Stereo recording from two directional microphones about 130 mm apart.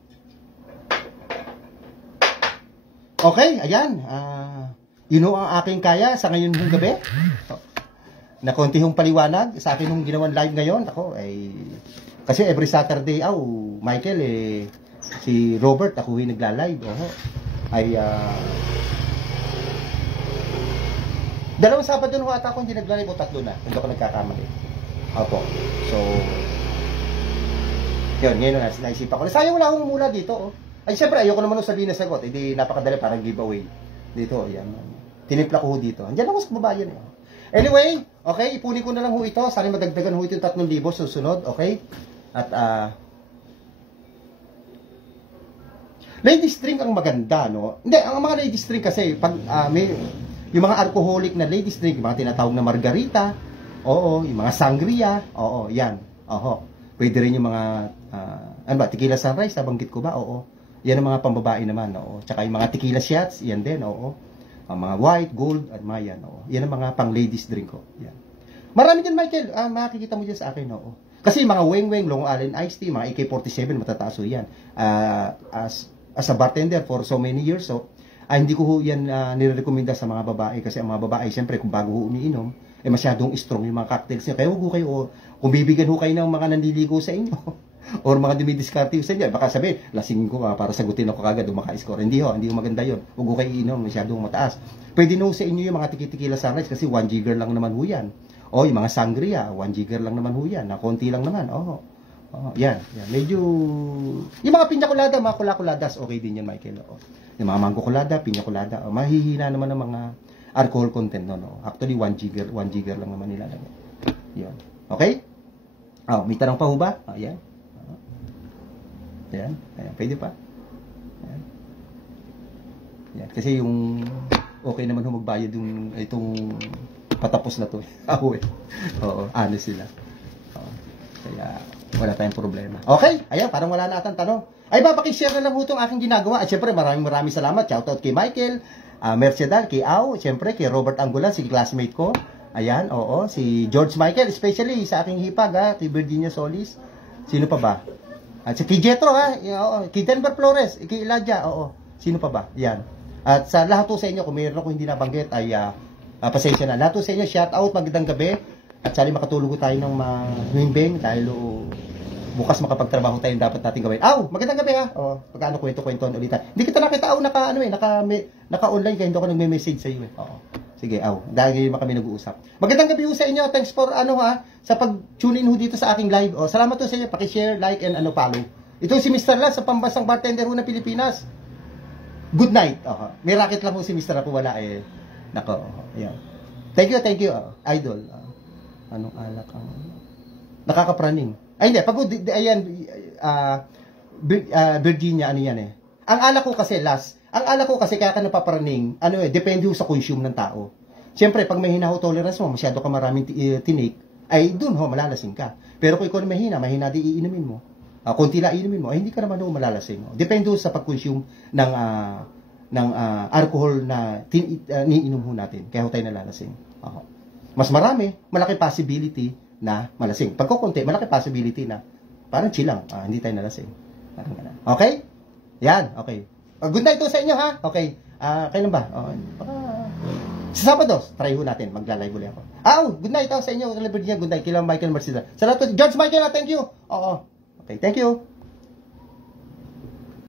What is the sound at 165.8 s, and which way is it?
Speech, 30° left (ahead or behind).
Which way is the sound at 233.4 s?
30° left (ahead or behind).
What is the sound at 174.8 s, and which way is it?
A woman's voice, 35° left (ahead or behind).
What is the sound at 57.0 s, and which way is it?
Speech, 30° left (ahead or behind).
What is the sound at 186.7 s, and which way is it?
A woman's voice, 35° left (ahead or behind).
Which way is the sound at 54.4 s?
25° left (ahead or behind).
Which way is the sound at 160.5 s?
30° left (ahead or behind).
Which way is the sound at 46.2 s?
25° left (ahead or behind).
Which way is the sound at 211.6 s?
30° left (ahead or behind).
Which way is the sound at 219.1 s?
30° left (ahead or behind).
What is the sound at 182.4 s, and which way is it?
A woman's voice, 35° left (ahead or behind).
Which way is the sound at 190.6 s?
35° left (ahead or behind).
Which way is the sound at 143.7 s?
25° left (ahead or behind).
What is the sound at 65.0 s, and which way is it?
Speech, 25° left (ahead or behind).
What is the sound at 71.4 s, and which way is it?
Speech, 30° left (ahead or behind).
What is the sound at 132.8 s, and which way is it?
Speech, 30° left (ahead or behind).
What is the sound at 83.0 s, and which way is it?
Speech, 30° left (ahead or behind).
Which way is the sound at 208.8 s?
25° left (ahead or behind).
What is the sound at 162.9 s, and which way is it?
Speech, 30° left (ahead or behind).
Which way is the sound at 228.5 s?
25° left (ahead or behind).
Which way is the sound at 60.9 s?
25° left (ahead or behind).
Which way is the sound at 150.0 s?
25° left (ahead or behind).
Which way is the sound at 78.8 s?
25° left (ahead or behind).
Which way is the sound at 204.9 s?
30° left (ahead or behind).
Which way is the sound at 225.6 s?
35° left (ahead or behind).